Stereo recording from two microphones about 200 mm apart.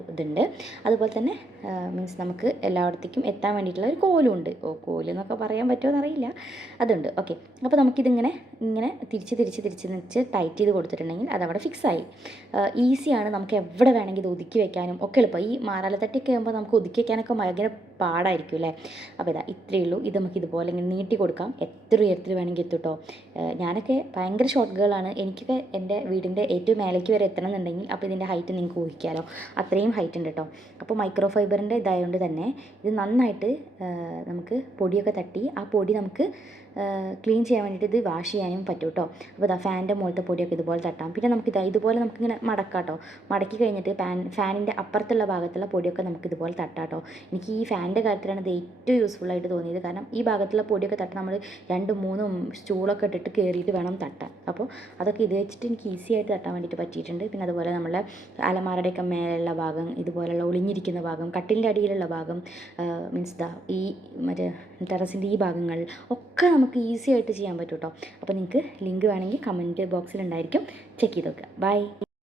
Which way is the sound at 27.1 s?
55° right (ahead or behind).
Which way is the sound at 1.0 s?
5° right (ahead or behind).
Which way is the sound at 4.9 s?
55° right (ahead or behind).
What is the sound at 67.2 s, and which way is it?
A woman's voice, centre (ahead or behind).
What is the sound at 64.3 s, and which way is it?
Speech, centre (ahead or behind).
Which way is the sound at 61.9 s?
Centre (ahead or behind).